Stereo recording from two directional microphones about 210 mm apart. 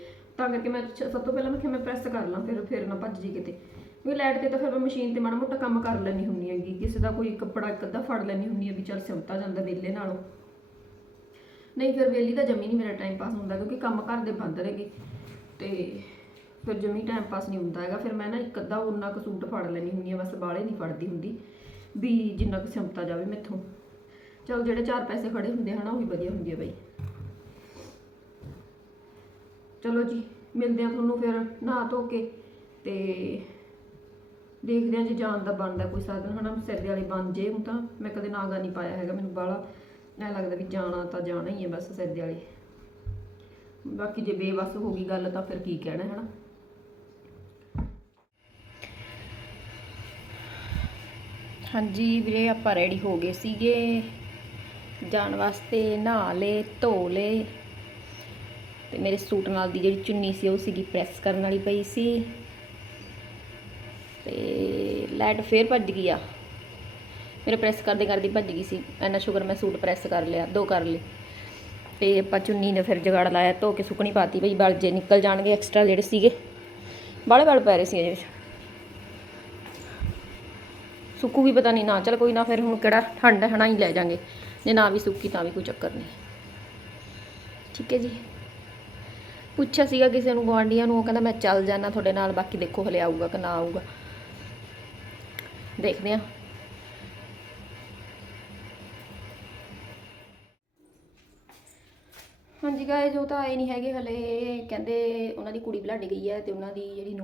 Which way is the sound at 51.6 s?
25° right (ahead or behind).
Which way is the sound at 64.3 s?
25° right (ahead or behind).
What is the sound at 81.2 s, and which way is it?
Speech, 15° right (ahead or behind).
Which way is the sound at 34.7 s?
10° right (ahead or behind).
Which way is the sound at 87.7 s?
20° right (ahead or behind).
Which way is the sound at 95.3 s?
20° right (ahead or behind).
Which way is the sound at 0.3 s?
5° right (ahead or behind).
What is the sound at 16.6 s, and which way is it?
A woman's voice, 5° right (ahead or behind).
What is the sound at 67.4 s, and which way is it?
Speech, 25° right (ahead or behind).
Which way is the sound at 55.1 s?
30° right (ahead or behind).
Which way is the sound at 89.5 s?
25° right (ahead or behind).